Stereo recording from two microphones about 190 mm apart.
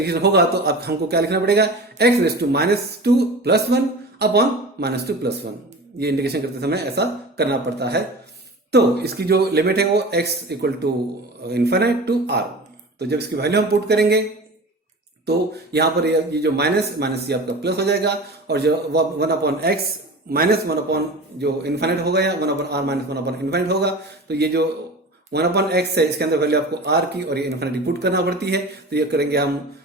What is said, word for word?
Equation होगा तो अब हमको क्या लिखना पड़ेगा, x raise to minus two plus one upon minus two plus one. ये इंटीग्रेशन करते समय ऐसा करना पड़ता है। तो इसकी जो लिमिट है वो x equal to infinite to r। तो जब इसकी वैल्यू हम पुट करेंगे तो यहां पर ये जो माइनस माइनस ये आपका प्लस हो जाएगा, और जो one upon x minus one upon जो इन्फिनिट होगा या one upon are minus one upon infinite होगा, तो ये जो वन अपॉन एक्स है इसके अंदर वैल्यू आपको आर की और ये इन्फिनिटी पुट करना पड़ती है। तो ये करेंगे हम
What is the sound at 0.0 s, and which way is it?
A man's voice, 60° right (ahead or behind).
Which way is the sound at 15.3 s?
60° right (ahead or behind).